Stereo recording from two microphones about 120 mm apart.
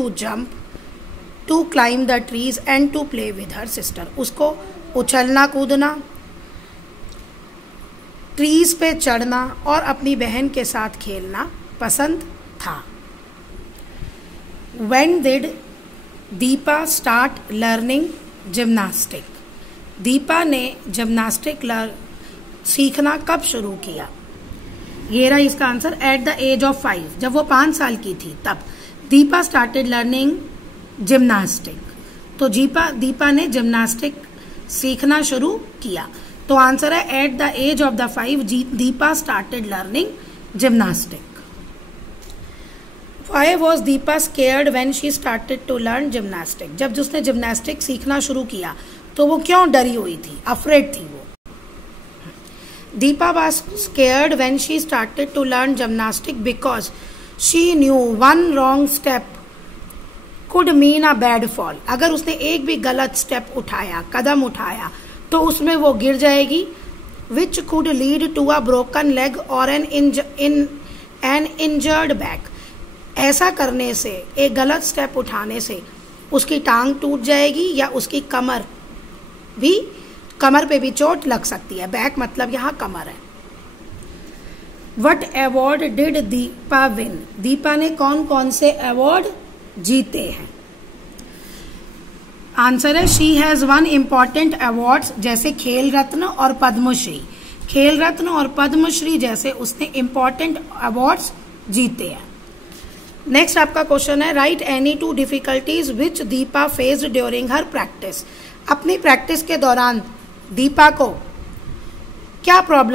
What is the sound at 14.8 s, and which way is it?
A woman's voice, 5° right (ahead or behind).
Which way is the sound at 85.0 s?
10° right (ahead or behind).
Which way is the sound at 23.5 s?
15° right (ahead or behind).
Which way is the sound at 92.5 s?
5° right (ahead or behind).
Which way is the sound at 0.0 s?
Centre (ahead or behind).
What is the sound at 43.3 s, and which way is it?
A woman's voice, centre (ahead or behind).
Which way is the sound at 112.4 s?
5° left (ahead or behind).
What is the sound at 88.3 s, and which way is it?
A woman's voice, 80° right.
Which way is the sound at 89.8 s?
20° right (ahead or behind).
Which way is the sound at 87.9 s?
40° right (ahead or behind).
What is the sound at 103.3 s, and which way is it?
A woman's voice, 5° left (ahead or behind).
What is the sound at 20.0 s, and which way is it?
A woman's voice, centre (ahead or behind).